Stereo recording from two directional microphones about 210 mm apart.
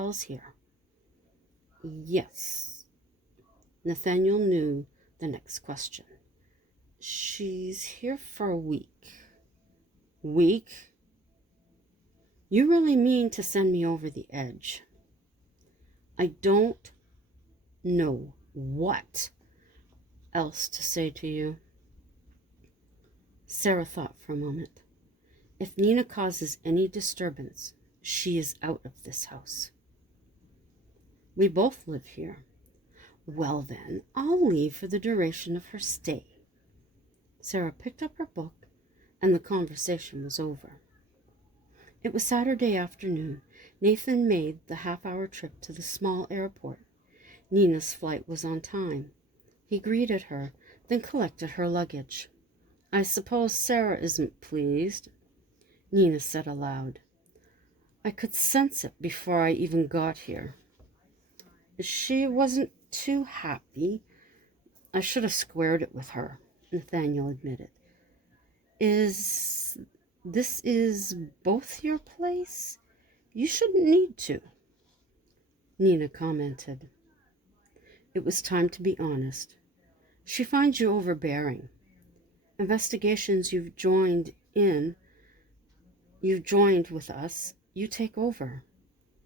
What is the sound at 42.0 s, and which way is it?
Speech, 35° right (ahead or behind).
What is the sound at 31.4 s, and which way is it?
Speech, 40° right (ahead or behind).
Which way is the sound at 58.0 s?
45° right (ahead or behind).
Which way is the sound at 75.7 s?
45° right (ahead or behind).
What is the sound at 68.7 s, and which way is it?
Speech, 45° right (ahead or behind).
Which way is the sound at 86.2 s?
40° right (ahead or behind).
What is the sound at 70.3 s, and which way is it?
Speech, 45° right (ahead or behind).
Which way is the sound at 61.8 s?
40° right (ahead or behind).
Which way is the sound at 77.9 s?
40° right (ahead or behind).